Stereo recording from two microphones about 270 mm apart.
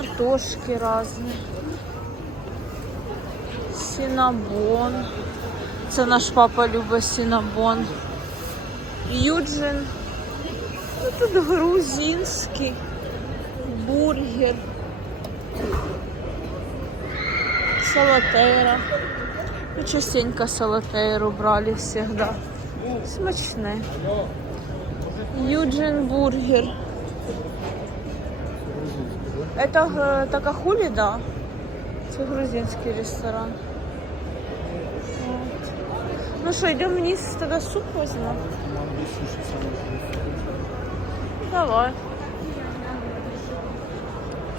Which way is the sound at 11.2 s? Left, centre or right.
Centre.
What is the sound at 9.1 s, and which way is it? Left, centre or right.
A woman's voice, centre.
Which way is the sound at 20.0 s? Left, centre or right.
Centre.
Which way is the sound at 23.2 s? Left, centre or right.
Centre.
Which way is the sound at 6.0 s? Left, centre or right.
Centre.